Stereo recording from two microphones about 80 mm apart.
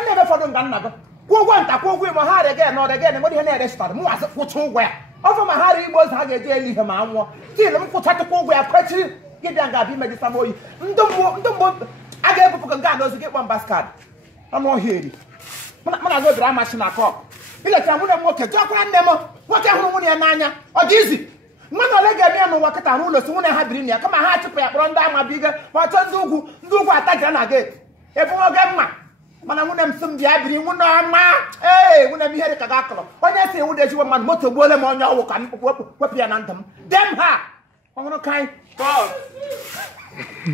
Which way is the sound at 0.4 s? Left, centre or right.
Right.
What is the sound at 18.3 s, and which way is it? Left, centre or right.
Speech, right.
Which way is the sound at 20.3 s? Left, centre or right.
Right.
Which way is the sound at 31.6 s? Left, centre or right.
Right.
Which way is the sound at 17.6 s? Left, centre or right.
Right.